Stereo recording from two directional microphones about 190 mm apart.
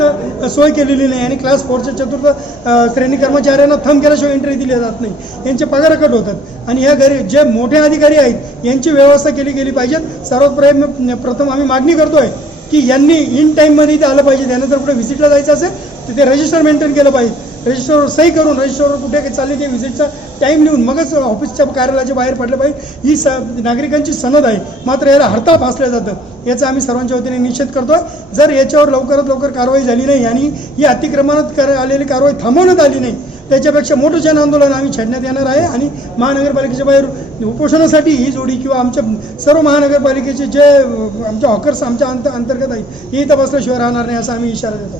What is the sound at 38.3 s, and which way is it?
A man's voice, 25° left (ahead or behind).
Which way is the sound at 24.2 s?
25° left (ahead or behind).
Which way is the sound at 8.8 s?
25° left (ahead or behind).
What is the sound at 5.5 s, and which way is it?
A man's voice, 25° left (ahead or behind).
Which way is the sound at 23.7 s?
Centre (ahead or behind).